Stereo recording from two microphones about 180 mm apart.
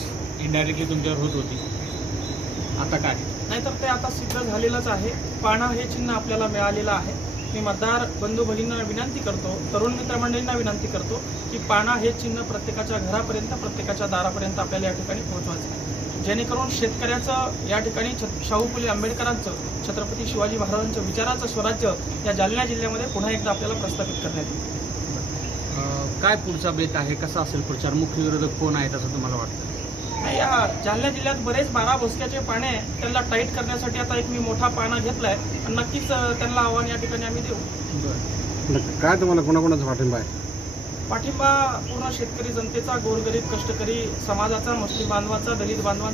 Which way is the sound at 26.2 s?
20° right (ahead or behind).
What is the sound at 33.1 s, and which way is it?
Speech, 5° left (ahead or behind).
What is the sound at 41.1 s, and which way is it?
Speech, 5° left (ahead or behind).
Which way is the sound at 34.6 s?
5° left (ahead or behind).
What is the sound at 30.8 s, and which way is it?
Speech, 5° left (ahead or behind).